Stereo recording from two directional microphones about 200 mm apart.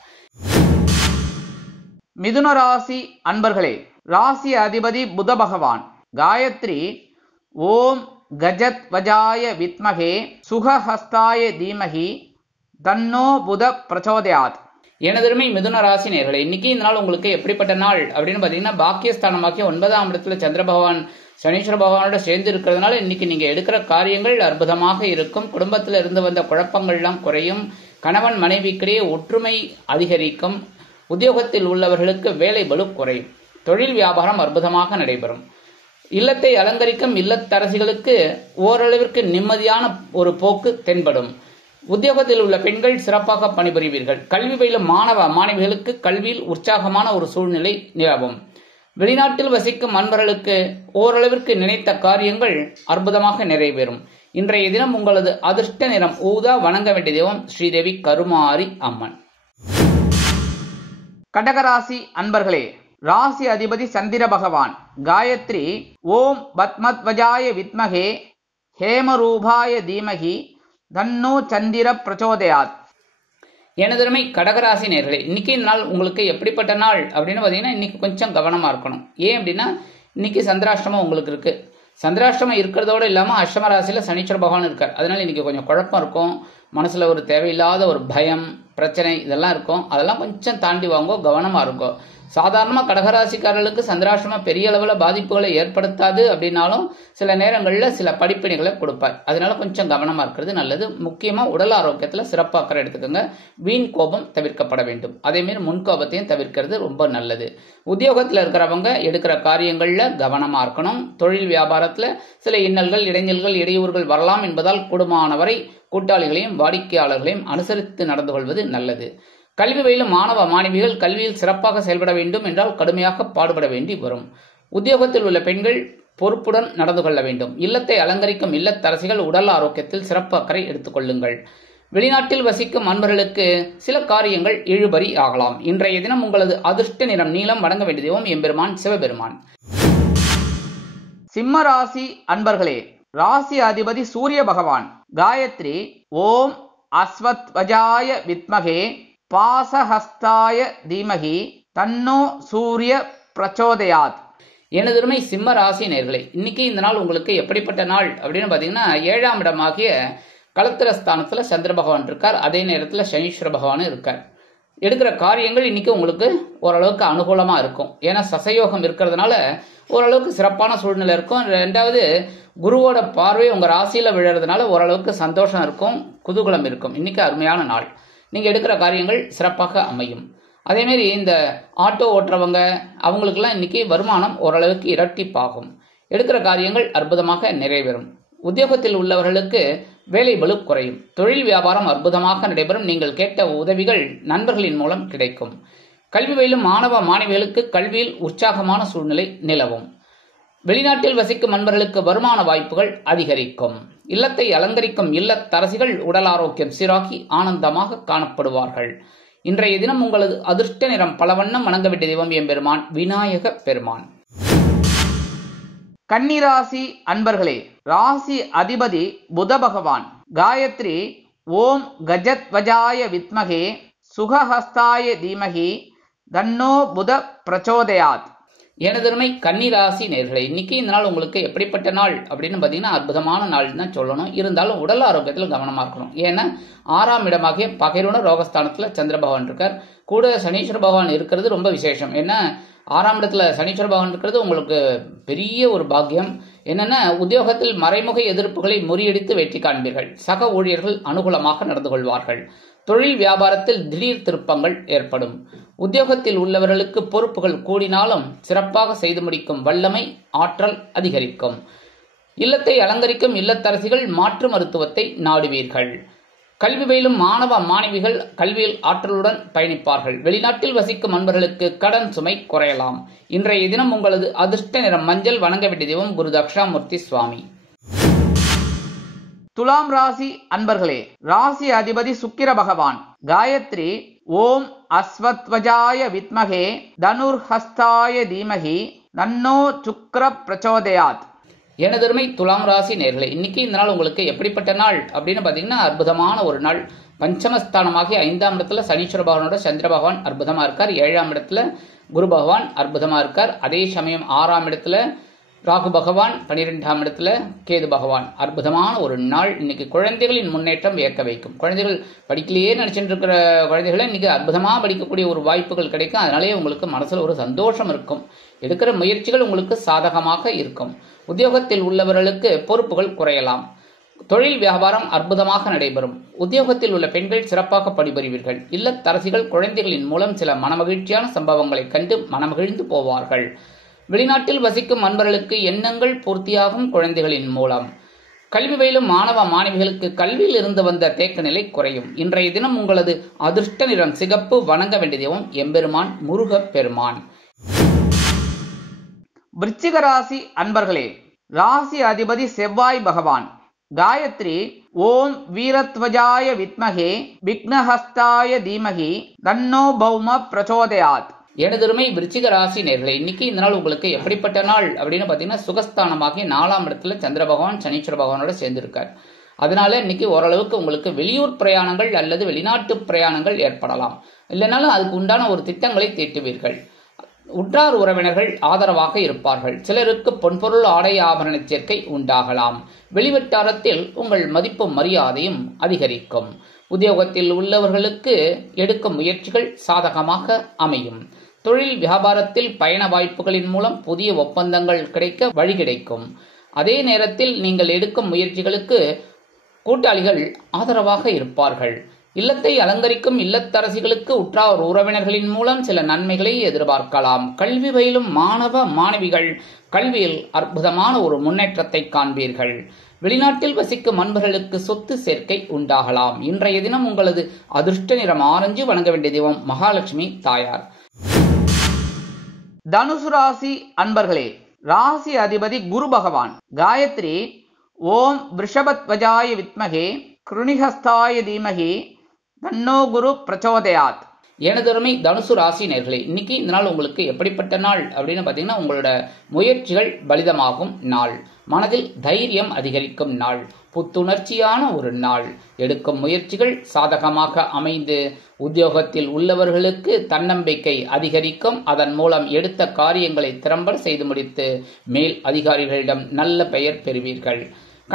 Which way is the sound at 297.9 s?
25° left (ahead or behind).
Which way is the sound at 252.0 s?
25° left (ahead or behind).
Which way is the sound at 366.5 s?
25° left (ahead or behind).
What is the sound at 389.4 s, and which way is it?
Speech, 25° left (ahead or behind).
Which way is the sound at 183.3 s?
25° left (ahead or behind).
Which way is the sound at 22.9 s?
25° left (ahead or behind).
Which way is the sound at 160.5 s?
25° left (ahead or behind).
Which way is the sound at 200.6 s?
25° left (ahead or behind).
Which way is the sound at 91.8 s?
25° left (ahead or behind).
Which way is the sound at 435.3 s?
20° left (ahead or behind).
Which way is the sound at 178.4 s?
25° left (ahead or behind).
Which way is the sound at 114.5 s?
25° left (ahead or behind).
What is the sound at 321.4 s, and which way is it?
Speech, 25° left (ahead or behind).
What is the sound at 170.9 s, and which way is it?
Speech, 30° left (ahead or behind).